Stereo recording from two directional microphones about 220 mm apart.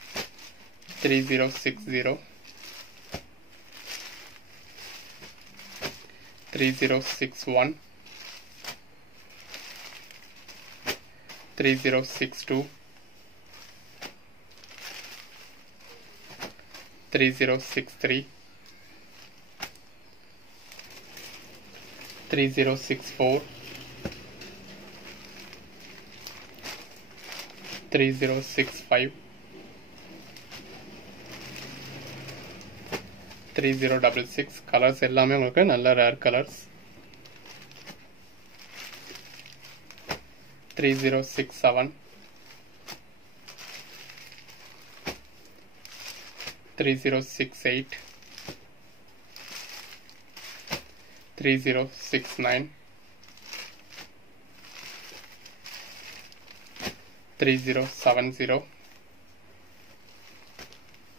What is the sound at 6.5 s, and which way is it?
Speech, 50° right (ahead or behind).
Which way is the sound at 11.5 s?
45° right (ahead or behind).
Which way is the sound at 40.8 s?
45° right (ahead or behind).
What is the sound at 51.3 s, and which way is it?
Speech, 45° right (ahead or behind).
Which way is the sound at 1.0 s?
45° right (ahead or behind).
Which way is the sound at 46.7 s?
45° right (ahead or behind).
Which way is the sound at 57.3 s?
45° right (ahead or behind).